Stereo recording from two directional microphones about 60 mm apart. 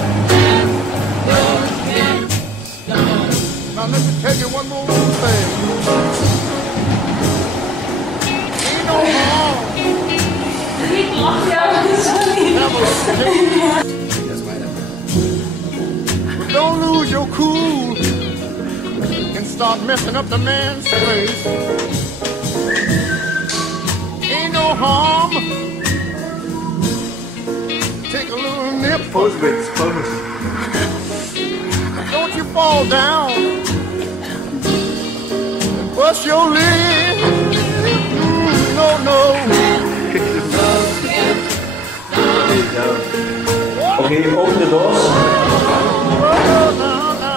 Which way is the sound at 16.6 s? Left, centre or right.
Right.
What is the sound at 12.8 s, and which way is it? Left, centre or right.
Chatter, centre.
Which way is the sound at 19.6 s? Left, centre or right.
Right.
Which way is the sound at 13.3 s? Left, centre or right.
Centre.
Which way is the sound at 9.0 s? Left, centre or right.
Centre.